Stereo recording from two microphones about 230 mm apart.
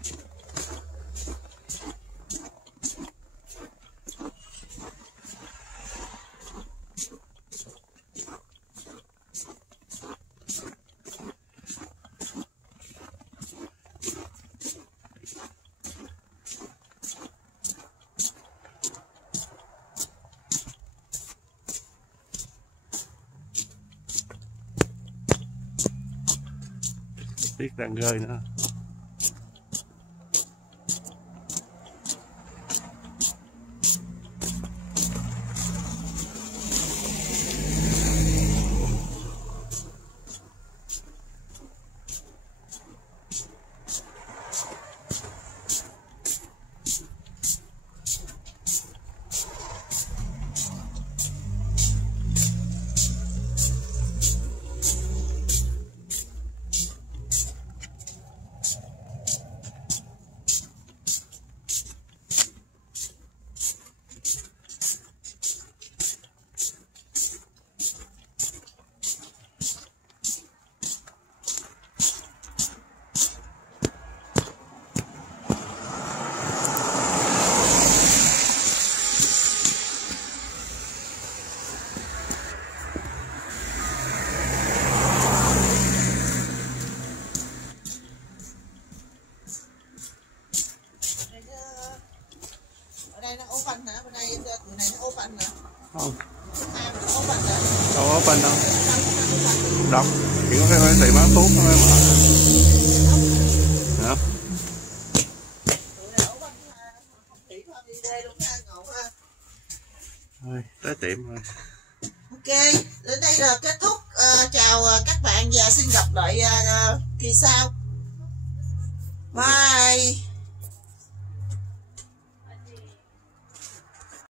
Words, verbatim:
Tiếc đang rơi nữa. Không. Đâu có open đâu. Đọc. Chỉ có phải tìm bán thuốc thôi mà. Hả? Thôi, tới tiệm rồi. Ok, đến đây là kết thúc. Uh, chào các bạn và xin gặp lại uh, kỳ sau. Bye.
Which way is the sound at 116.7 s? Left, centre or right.
Right.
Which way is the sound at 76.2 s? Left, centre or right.
Centre.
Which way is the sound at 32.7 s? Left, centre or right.
Centre.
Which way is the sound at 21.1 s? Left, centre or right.
Centre.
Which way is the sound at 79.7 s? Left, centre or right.
Right.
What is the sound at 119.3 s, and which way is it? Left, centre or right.
Music, centre.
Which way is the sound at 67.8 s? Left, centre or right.
Centre.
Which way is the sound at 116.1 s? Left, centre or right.
Centre.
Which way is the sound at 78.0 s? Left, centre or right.
Right.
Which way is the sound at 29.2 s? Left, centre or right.
Centre.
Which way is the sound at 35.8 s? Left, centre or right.
Centre.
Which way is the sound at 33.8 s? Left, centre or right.
Centre.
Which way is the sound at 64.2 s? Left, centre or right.
Centre.